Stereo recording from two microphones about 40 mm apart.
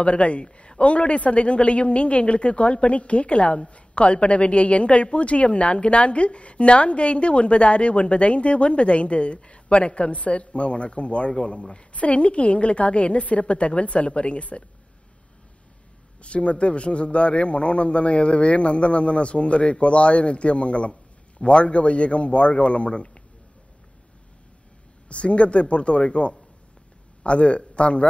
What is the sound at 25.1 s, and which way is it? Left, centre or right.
A man's voice, left.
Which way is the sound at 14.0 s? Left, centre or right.
Left.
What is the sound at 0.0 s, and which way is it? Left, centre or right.
A man's voice, left.